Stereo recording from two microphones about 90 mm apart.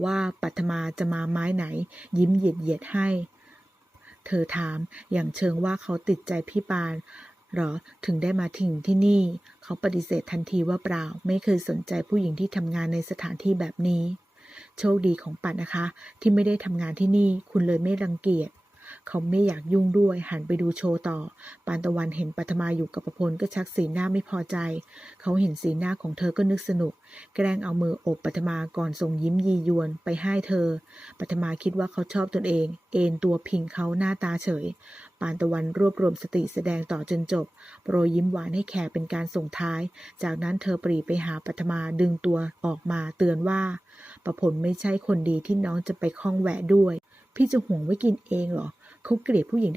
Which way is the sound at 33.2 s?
10° right (ahead or behind).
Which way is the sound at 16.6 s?
15° right (ahead or behind).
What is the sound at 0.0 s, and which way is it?
Speech, 10° right (ahead or behind).